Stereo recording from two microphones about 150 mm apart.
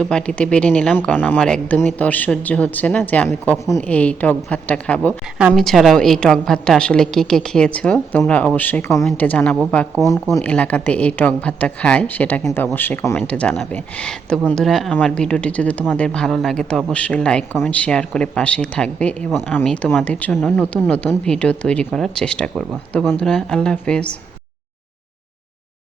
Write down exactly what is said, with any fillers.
বাটিতে বেড়ে নিলাম, কারণ আমার একদমই তর সহ্য হচ্ছে না যে আমি কখন এই টক ভাতটা খাবো। আমি ছাড়াও এই টক ভাতটা আসলে কে কে খেয়েছো তোমরা অবশ্যই কমেন্টে জানাবো, বা কোন কোন এলাকাতে এই টক ভাতটা খায় সেটা কিন্তু অবশ্যই কমেন্টে জানাবে। তো বন্ধুরা, আমার ভিডিওটি যদি তোমাদের ভালো লাগে তো অবশ্যই লাইক কমেন্ট শেয়ার করে পাশেই থাকবে, এবং আমি তোমাদের জন্য নতুন নতুন ভিডিও তৈরি করার চেষ্টা করব। তো বন্ধুরা, আল্লাহ হাফেজ।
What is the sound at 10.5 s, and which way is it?
A woman's voice, 10° left (ahead or behind).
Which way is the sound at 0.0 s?
5° left (ahead or behind).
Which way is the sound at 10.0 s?
20° left (ahead or behind).